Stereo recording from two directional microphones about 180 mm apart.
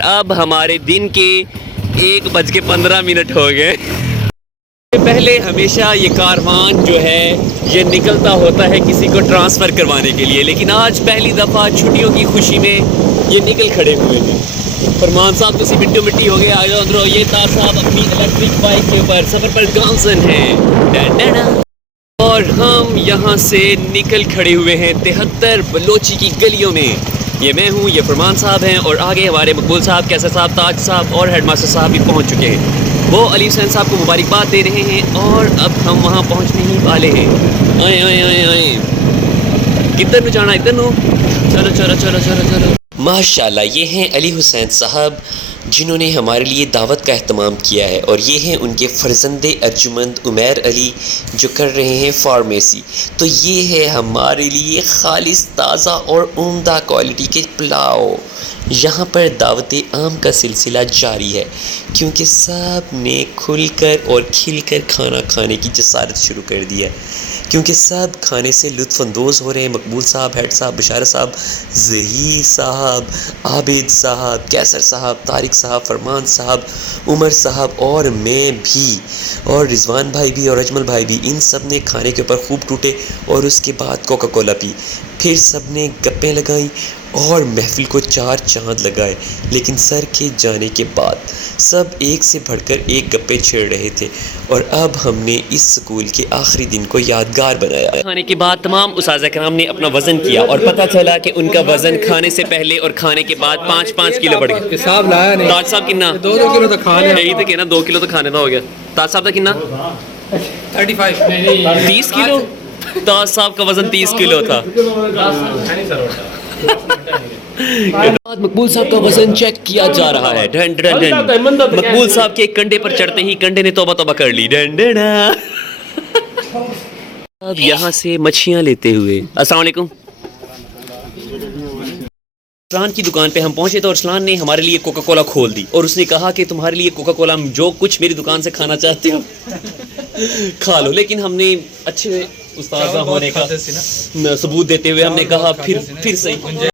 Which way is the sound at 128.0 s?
5° right (ahead or behind).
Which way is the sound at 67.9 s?
35° right (ahead or behind).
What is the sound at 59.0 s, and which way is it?
Speech, 30° right (ahead or behind).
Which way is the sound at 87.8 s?
35° right (ahead or behind).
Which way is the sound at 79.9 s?
30° right (ahead or behind).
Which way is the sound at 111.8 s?
15° right (ahead or behind).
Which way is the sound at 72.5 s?
25° right (ahead or behind).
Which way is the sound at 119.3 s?
25° left (ahead or behind).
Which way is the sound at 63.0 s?
35° right (ahead or behind).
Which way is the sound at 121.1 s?
20° left (ahead or behind).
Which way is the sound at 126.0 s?
20° left (ahead or behind).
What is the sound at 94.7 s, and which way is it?
Speech, 40° right (ahead or behind).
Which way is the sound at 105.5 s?
5° right (ahead or behind).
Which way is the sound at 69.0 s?
20° right (ahead or behind).